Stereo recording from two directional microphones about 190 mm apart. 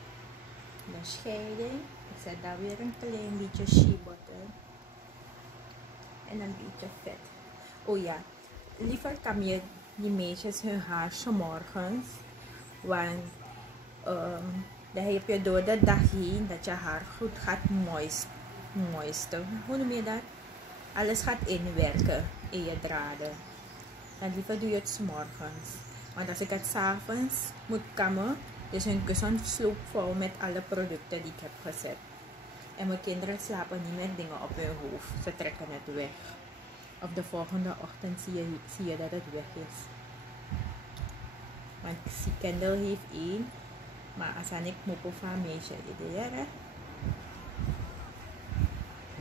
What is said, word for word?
De scheiding. Ik zet daar weer een klein beetje shea butter. En een beetje vet. Oh ja, liever kam je die meisjes hun haar 's morgens. Want um, dan heb je door de dag heen dat je haar goed gaat moist, moisten. Hoe noem je dat? Alles gaat inwerken in je draden. Dan liever doe je het 's morgens. Want als ik het 's avonds moet kammen, dus hun kussen sloop vol met alle producten die ik heb gezet. En mijn kinderen slapen niet met dingen op hun hoofd. Ze trekken het weg. Op de volgende ochtend zie je, zie je dat het weg is. Want Kendall heeft één. Maar als ik mopo van meisje, dit is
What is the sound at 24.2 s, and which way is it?
A woman's voice, 20° right (ahead or behind).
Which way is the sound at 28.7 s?
20° right (ahead or behind).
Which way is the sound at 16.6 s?
15° right (ahead or behind).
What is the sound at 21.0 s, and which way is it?
A woman's voice, 20° right (ahead or behind).